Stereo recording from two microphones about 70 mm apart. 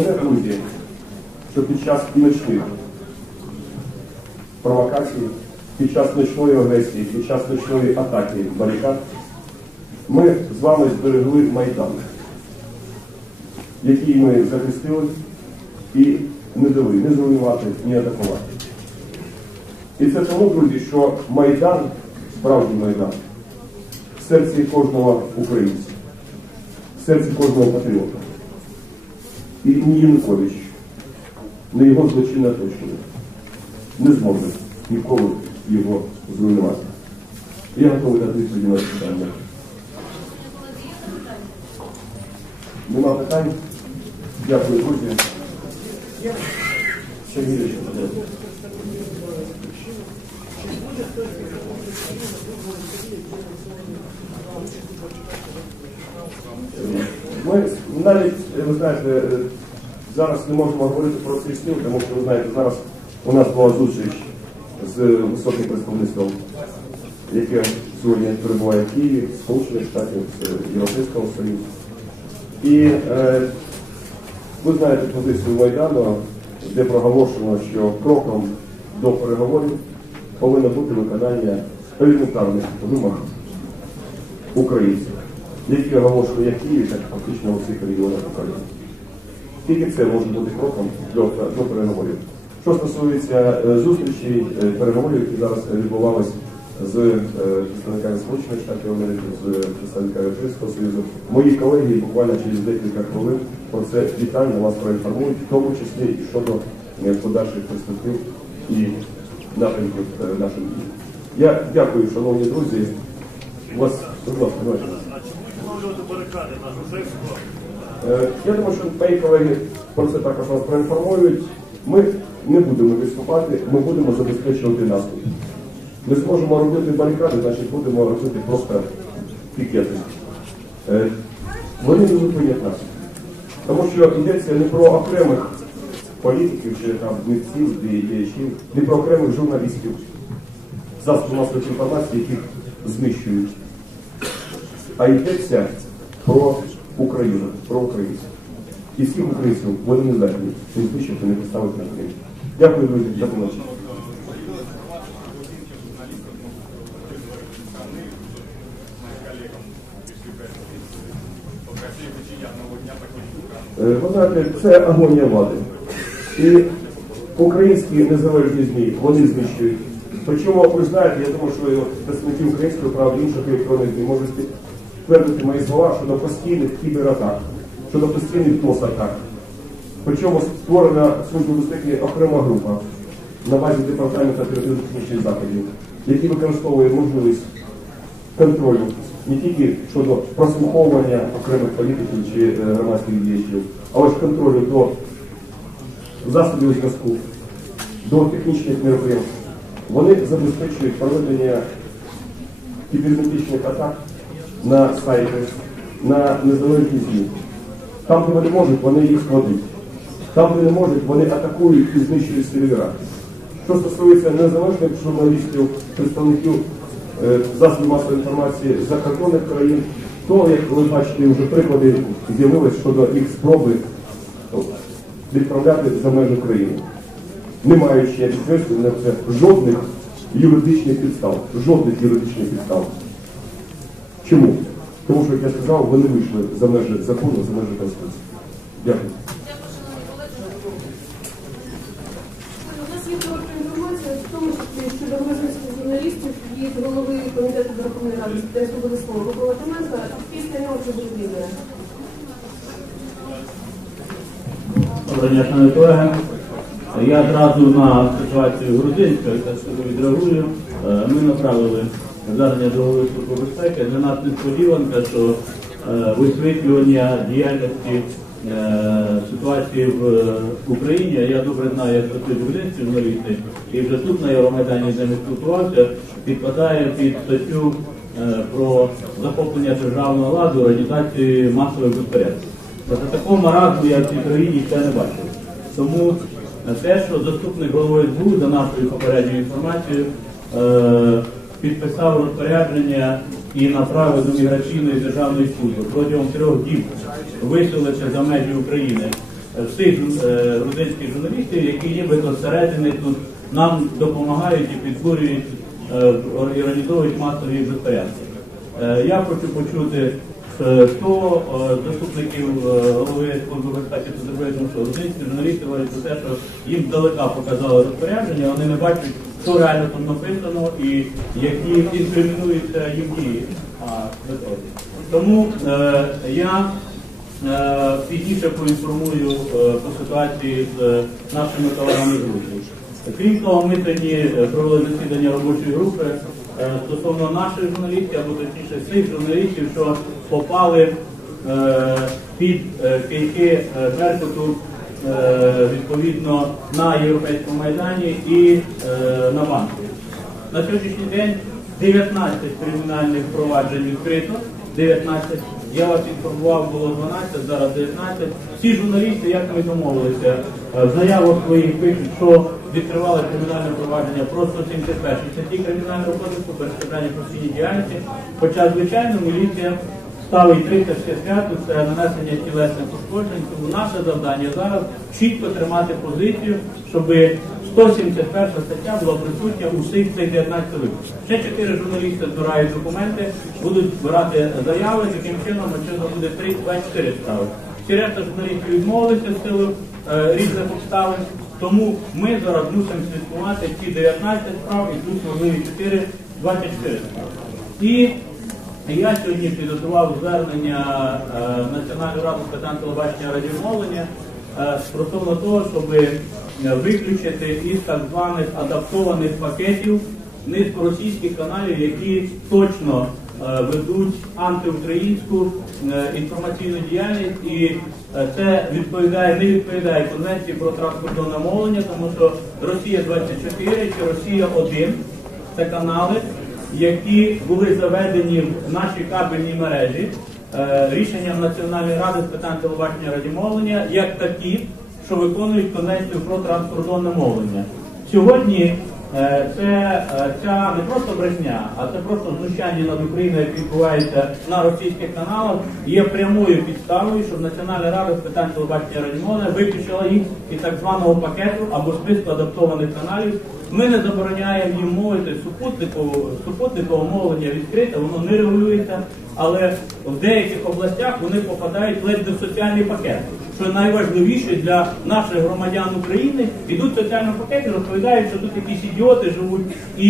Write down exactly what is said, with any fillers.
Друзі, що під час нічних провокацій, під час нічної агресії, під час нічної атаки барикад ми з вами зберегли Майдан, який ми захистили і не дали ні зруйнувати, ні атакувати. І це тому, друзі, що Майдан, справжній Майдан, в серці кожного українця, в серці кожного патріота. І ні Янукович, ні його злочинна точка не зможе ніколи його зруйнувати. Я готовий дати відповіді на питання. Нема питань? Дякую, друзі. Сергій Юрійович, подивіться. Ми навіть, ви знаєте, зараз не можемо говорити про цей стіл, тому що, ви знаєте, зараз у нас була зустріч з високим представництвом, яке сьогодні перебуває в Києві, з Сполучених Штатів, з Європейського Союзу. І е, ви знаєте позицію Майдану, де проголошено, що кроком до переговорів повинно бути виконання елементарних вимог українців, які оголошує як Київ, так фактично у всіх регіонах України. Тільки це може бути кроком до, до переговорів. Що стосується е, зустрічі, е, переговорів, які зараз відбувалися з е, представниками Сполучених Штатів Америки, з представниками Європейського Союзу, мої колеги буквально через декілька хвилин про це детально вас проінформують, в тому числі і щодо е, подальших перспектив і напрямків е, наших дій. Я дякую, шановні друзі. У вас, будь ласка, давайте. Я думаю, що мої колеги про це також нас проінформують. Ми не будемо виступати, ми будемо забезпечувати наступ. Ми зможемо робити барикади, значить будемо робити просто пікети. Вони не зупинять нас. Тому що йдеться не про окремих політиків, чи там митців, діячів, не про окремих журналістів, засобів масової інформації, яких знищують. А йдеться про Україну, про українців. І всіх українців вони не здатні не знищити, не поставити на Україну. Дякую, друзі, за помочі. Ви знаєте, це агонія влади. І українські незалежні ЗМІ, вони знищують. Причому, ви знаєте, я думаю, що представники української правди, інших електронних ЗМІ можуть підтвердити мої слова щодо постійних кібератак, щодо постійних ТОС-атак. Причому створена Служба безпеки окрема група на базі Департаменту оперативно-технічних заходів, які використовує можливість контролю не тільки щодо прослуховування окремих політиків чи громадських діячів, але ж контролю до засобів зв'язку, до технічних мероприємств. Вони забезпечують проведення кібернетичних атак на сайти, на незалежні ЗМІ. Там, де вони можуть, вони їх складуть. Там, де не можуть, вони атакують і знищують сервера. Що стосується незалежних журналістів, представників е, засобів масової інформації закордонних країн, то, як ви бачите, вже приклади з'явилися щодо їх спроби відправляти за межі країни. Не маючи, я підкреслюю, на це жодних юридичних підстав. Жодних юридичних підстав. Чому? Тому що, як я сказав, вони вийшли за межі закону, за межі Конституції. Дякую. У нас є коротка інформація, в тому числі щодо громадських журналістів від голови комітету Верховної Ради з питань свободи слова Миколи Томенка. Після нього це буде відео. Обрання, шановні колеги, я одразу на ситуацію грузинську, так що відреагую. Ми направили звернення до Голови Служби безпеки. Для нас несподіванка, що висвітлювання діяльності ситуації в Україні. Я добре знаю, як працюють грузинські журналісти, і вже тут на Євромайдані з ними спілкувався, підпадає під статтю про захоплення державного ладу, організації масових безпорядків. Тобто такого маразму я в цій країні ще не бачив. Тому те, що заступник голови ес бе у, за нашою попередньою інформацією, підписав розпорядження і направив до міграційної державної служби протягом трьох діб виселити за межі України всіх грузинських журналістів, які ніби всередині тут нам допомагають і підбурюють і організовують масові безпорядки. Я хочу почути, хто заступників голови Служби безпеки Азербайджану, що грузинські журналісти говорять про те, що їм здалека показали розпорядження, вони не бачать, що реально тут написано і які інкримінуються їм дії. Тому е, я е, пізніше поінформую е, по ситуації з е, нашими колегами з Грузії. Крім того, ми сьогодні провели засідання робочої групи е, стосовно наших журналістів, або точніше всіх журналістів, що попали е, під е, кийки Беркуту е, відповідно на Європейському майдані і е, на банку. На сьогоднішній день дев'ятнадцять кримінальних проваджень відкрито, дев'ятнадцять, я вас інформував, було дванадцять, зараз дев'ятнадцять. Всі журналісти, як ми домовилися, в заявах своїх пишуть, що відкривали кримінальне провадження про сто сімдесят першій статті Кримінального кодексу, перешкоджання професійній діяльності, хоча, звичайно, міліція ставить триста шістдесят п'яту, це нанесення тілесних ушкоджень, тому наше завдання зараз чітко тримати позицію, щоб сто сімдесят перша стаття була присутня у всіх цих дев'ятнадцяти випадках. Ще чотири журналісти збирають документи, будуть збирати заяви, таким чином, очевидно, буде двадцять чотири справи. Всі решта журналістів відмовилися з силу е, різних обставин, тому ми зараз мусимо слідкувати ці дев'ятнадцять справ і тут можливі чотири, двадцять чотири справи. І я сьогодні підготував звернення е, Національної ради з питань телебачення і радіомовлення е, стосовно того, щоб виключити із так званих адаптованих пакетів низку російських каналів, які точно е, ведуть антиукраїнську е, інформаційну діяльність, і е, це відповідає, не відповідає Конвенції про транскордонне мовлення, тому що Росія двадцять чотири чи Росія один – це канали, які були заведені в наші кабельні мережі е, рішенням Національної ради з питань телебачення і радіомовлення, як такі, що виконують Конвенцію про транскордонне мовлення. Сьогодні е, це е, ця не просто брехня, а це просто знущання над Україною, яке відбувається на російських каналах, є прямою підставою, щоб Національна рада з питань телебачення і радіомовлення виключила їх із так званого пакету або списку адаптованих каналів. Ми не забороняємо їм мовити супутникове мовлення відкрите, воно не регулюється, але в деяких областях вони попадають ледь до соціальний пакет. Що найважливіше для наших громадян України, йдуть в соціальному пакеті, розповідають, що тут якісь ідіоти живуть і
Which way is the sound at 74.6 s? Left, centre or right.
Left.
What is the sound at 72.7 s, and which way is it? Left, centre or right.
Mantra, left.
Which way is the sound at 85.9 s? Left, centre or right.
Left.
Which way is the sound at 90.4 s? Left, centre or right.
Centre.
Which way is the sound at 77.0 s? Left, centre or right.
Centre.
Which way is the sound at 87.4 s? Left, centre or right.
Left.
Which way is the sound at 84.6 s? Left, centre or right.
Centre.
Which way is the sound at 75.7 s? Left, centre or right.
Centre.